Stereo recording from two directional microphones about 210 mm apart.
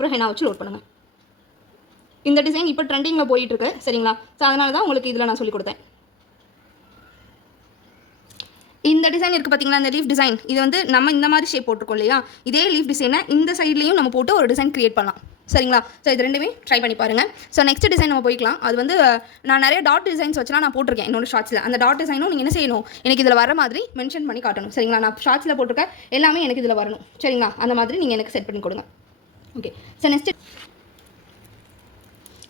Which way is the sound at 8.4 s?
30° left (ahead or behind).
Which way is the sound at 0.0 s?
25° left (ahead or behind).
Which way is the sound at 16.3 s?
50° left (ahead or behind).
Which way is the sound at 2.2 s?
30° left (ahead or behind).